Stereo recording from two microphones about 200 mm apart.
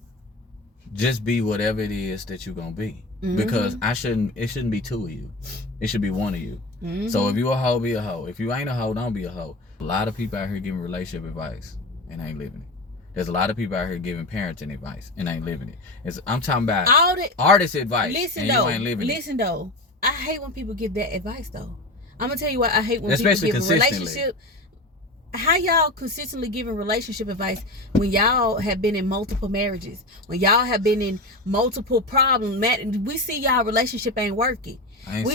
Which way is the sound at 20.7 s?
45° right (ahead or behind).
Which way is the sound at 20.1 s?
50° right (ahead or behind).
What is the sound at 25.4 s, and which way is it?
Speech, 50° right (ahead or behind).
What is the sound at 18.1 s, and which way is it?
Speech, 50° right (ahead or behind).